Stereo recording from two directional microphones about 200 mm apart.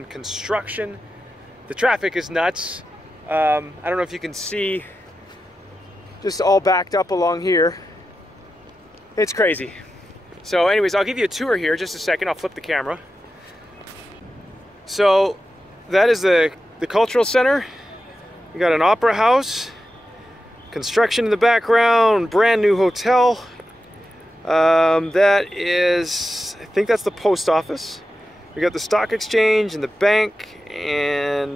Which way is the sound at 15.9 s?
Centre (ahead or behind).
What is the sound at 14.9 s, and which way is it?
Speech, centre (ahead or behind).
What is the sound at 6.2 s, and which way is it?
Speech, 20° left (ahead or behind).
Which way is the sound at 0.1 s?
Centre (ahead or behind).